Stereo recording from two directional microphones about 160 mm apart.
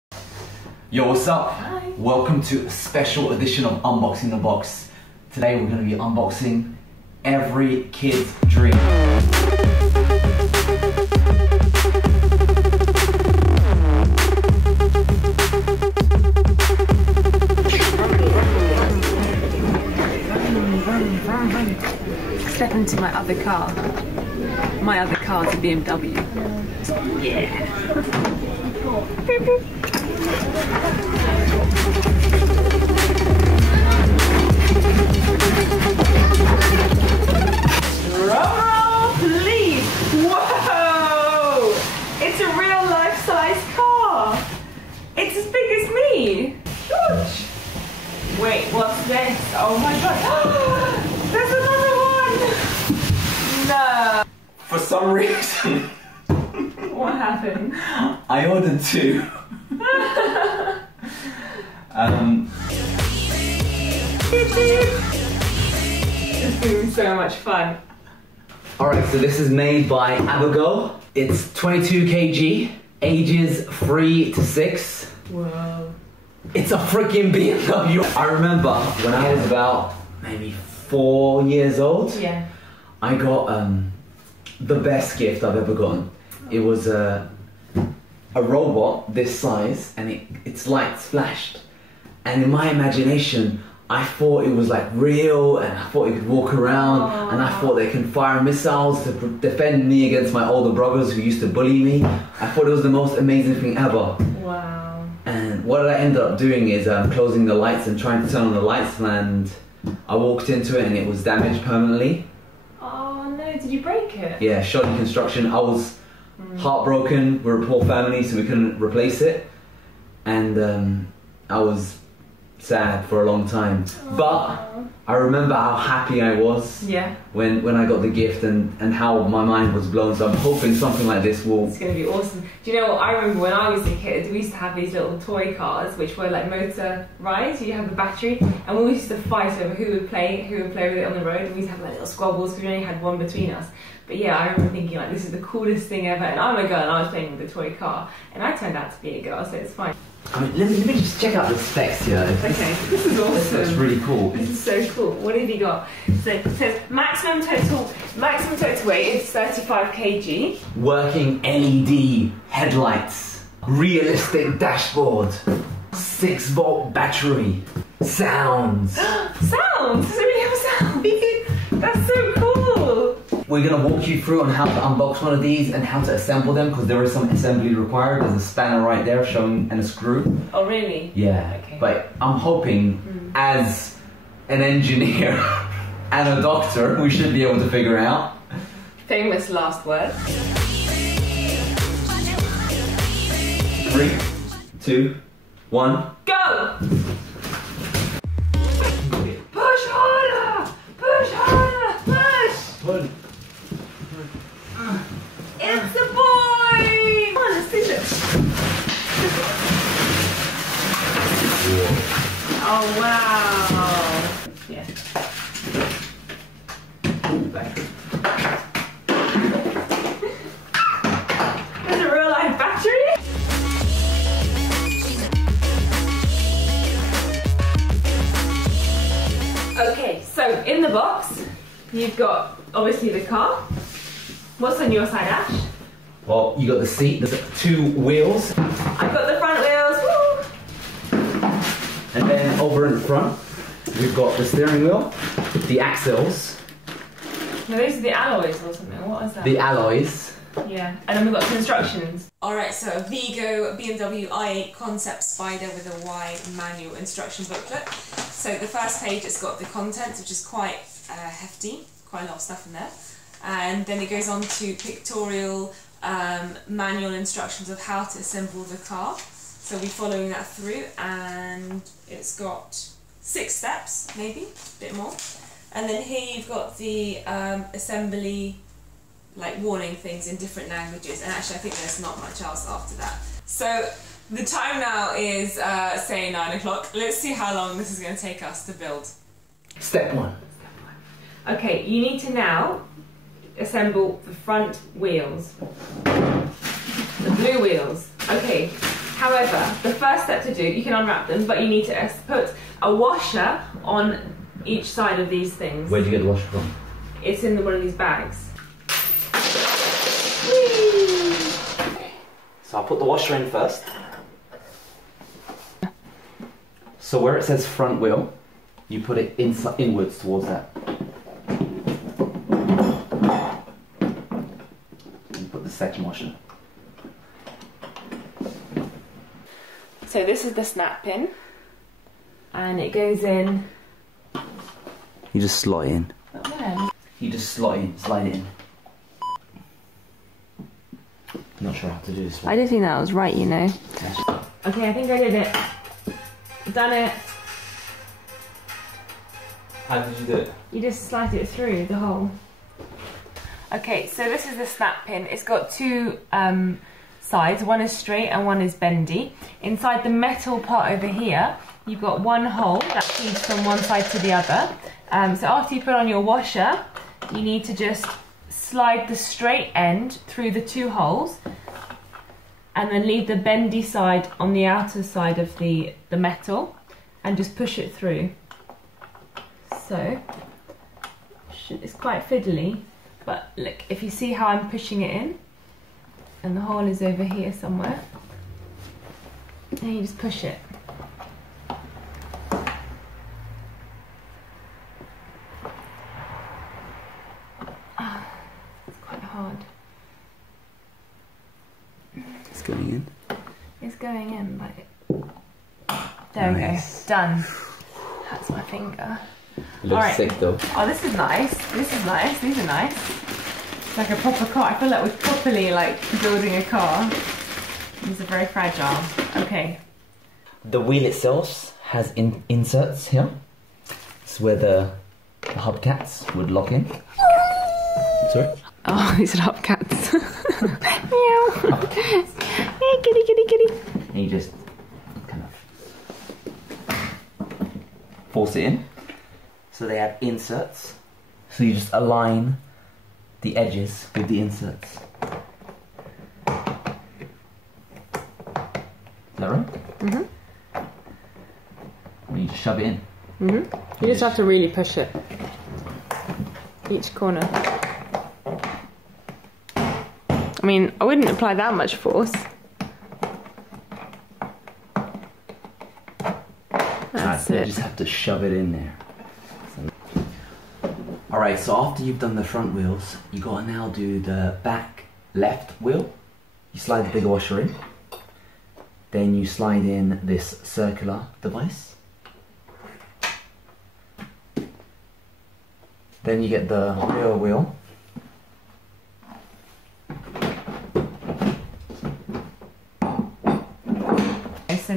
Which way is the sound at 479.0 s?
10° right (ahead or behind).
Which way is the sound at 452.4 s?
15° left (ahead or behind).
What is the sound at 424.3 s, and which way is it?
Speech, 40° left (ahead or behind).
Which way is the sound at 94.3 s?
Centre (ahead or behind).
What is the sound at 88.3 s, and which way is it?
Speech, centre (ahead or behind).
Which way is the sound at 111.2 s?
Centre (ahead or behind).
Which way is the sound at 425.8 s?
35° left (ahead or behind).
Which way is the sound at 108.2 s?
Centre (ahead or behind).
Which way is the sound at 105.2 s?
Centre (ahead or behind).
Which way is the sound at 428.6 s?
Centre (ahead or behind).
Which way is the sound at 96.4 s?
Centre (ahead or behind).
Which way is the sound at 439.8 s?
15° left (ahead or behind).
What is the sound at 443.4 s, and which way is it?
Speech, 15° left (ahead or behind).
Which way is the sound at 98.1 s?
Centre (ahead or behind).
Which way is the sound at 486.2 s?
Centre (ahead or behind).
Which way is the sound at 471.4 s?
5° right (ahead or behind).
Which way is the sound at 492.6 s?
5° right (ahead or behind).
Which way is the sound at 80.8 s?
Centre (ahead or behind).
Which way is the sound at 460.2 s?
Centre (ahead or behind).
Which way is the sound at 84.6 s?
Centre (ahead or behind).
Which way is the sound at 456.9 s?
20° right (ahead or behind).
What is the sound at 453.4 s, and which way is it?
Speech, 15° right (ahead or behind).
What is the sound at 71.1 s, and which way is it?
Speech, centre (ahead or behind).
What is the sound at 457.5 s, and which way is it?
Tap, centre (ahead or behind).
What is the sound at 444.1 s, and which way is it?
Speech, 5° right (ahead or behind).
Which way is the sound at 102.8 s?
Centre (ahead or behind).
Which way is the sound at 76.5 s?
Centre (ahead or behind).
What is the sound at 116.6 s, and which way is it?
Speech, centre (ahead or behind).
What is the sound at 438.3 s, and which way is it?
Speech, centre (ahead or behind).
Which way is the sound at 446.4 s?
5° right (ahead or behind).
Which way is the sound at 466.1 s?
Centre (ahead or behind).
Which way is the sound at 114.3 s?
Centre (ahead or behind).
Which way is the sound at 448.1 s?
5° right (ahead or behind).